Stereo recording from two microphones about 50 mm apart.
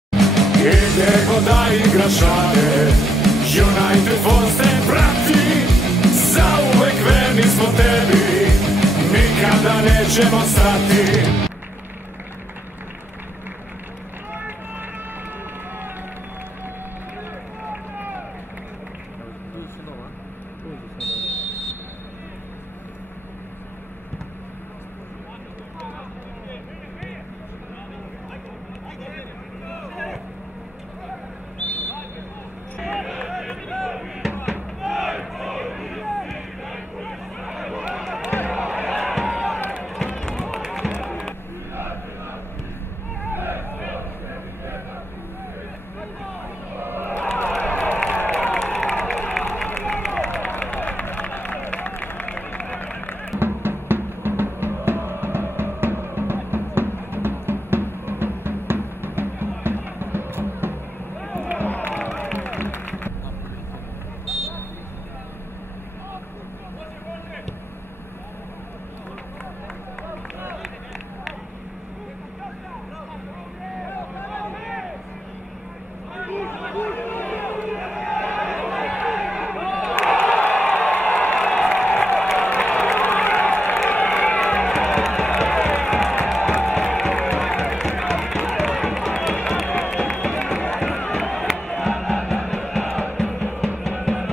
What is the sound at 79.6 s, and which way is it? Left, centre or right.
Crowd, centre.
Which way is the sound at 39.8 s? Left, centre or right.
Centre.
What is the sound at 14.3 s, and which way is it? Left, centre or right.
Run, right.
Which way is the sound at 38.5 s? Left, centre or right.
Right.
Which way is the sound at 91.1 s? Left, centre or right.
Centre.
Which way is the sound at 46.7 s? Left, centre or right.
Right.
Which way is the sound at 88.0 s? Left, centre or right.
Centre.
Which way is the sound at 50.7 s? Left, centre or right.
Left.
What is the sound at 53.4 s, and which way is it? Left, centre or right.
Music, right.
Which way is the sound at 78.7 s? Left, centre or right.
Centre.